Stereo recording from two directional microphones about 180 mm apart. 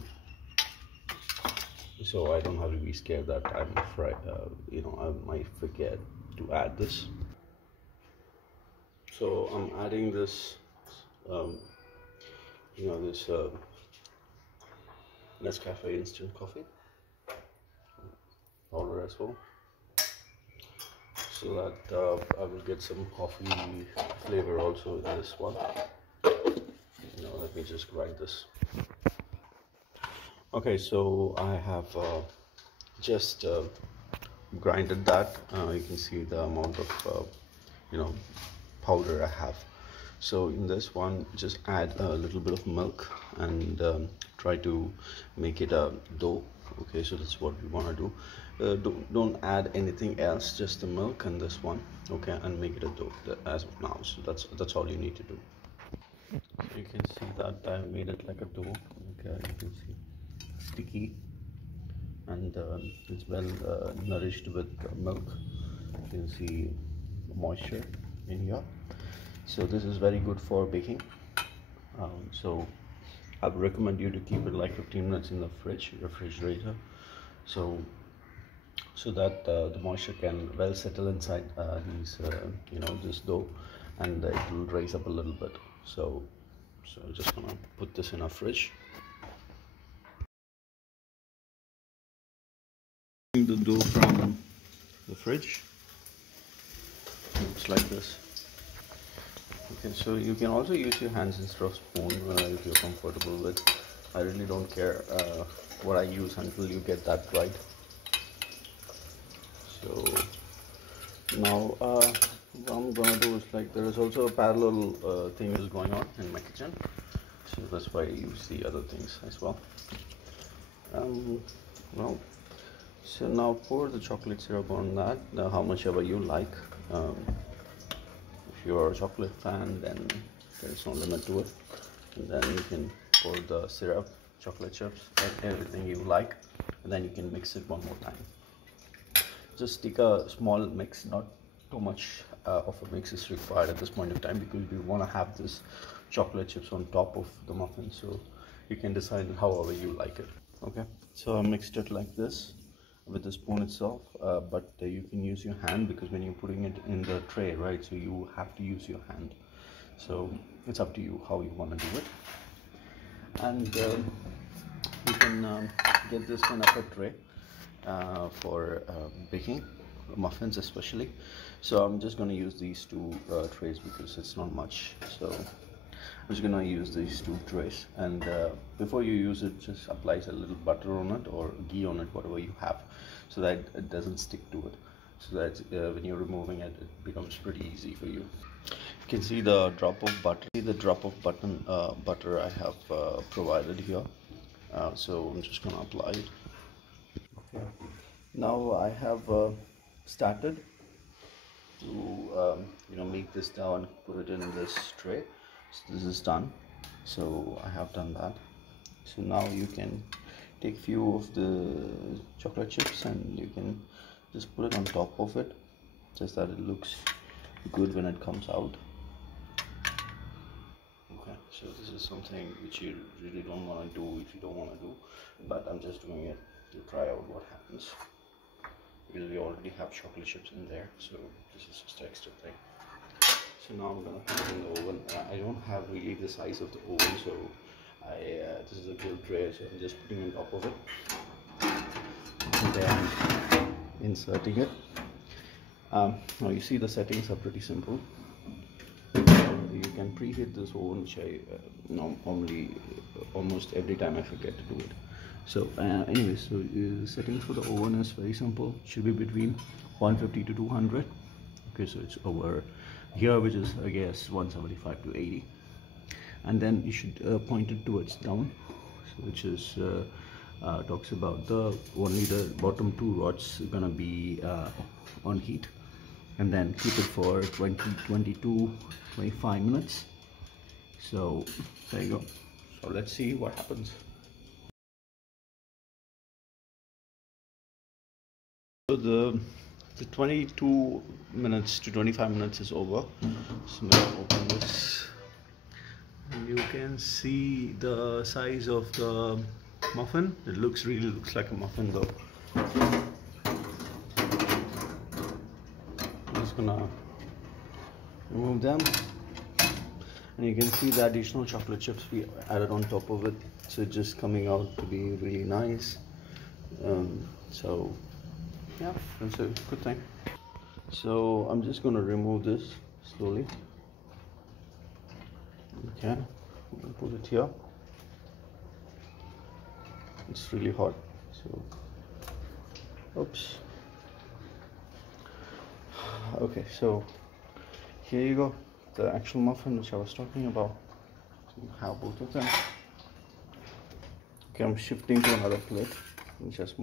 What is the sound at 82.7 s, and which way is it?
Speech, 15° left (ahead or behind).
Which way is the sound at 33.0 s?
5° left (ahead or behind).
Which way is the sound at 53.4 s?
5° right (ahead or behind).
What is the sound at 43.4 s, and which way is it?
Speech, centre (ahead or behind).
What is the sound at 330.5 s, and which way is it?
Speech, 5° left (ahead or behind).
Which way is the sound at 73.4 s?
15° left (ahead or behind).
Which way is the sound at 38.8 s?
5° left (ahead or behind).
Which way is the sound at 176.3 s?
5° left (ahead or behind).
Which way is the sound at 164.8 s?
20° left (ahead or behind).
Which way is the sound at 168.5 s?
10° left (ahead or behind).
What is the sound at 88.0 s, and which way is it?
Speech, 10° left (ahead or behind).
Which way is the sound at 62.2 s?
10° left (ahead or behind).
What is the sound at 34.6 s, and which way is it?
Speech, 5° right (ahead or behind).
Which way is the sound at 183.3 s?
5° left (ahead or behind).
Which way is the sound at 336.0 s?
10° left (ahead or behind).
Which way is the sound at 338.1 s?
5° left (ahead or behind).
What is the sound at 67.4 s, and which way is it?
Speech, 10° left (ahead or behind).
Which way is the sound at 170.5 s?
5° left (ahead or behind).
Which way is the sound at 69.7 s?
10° left (ahead or behind).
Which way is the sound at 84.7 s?
10° left (ahead or behind).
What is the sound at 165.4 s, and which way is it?
Speech, 15° left (ahead or behind).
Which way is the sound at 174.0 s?
Centre (ahead or behind).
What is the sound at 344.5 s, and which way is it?
Speech, centre (ahead or behind).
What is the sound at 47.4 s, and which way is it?
Speech, 5° left (ahead or behind).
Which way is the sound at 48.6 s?
5° right (ahead or behind).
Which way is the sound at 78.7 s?
5° left (ahead or behind).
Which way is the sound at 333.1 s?
5° left (ahead or behind).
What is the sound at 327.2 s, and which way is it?
Speech, centre (ahead or behind).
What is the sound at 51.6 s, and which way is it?
Speech, 10° left (ahead or behind).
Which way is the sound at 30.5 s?
5° left (ahead or behind).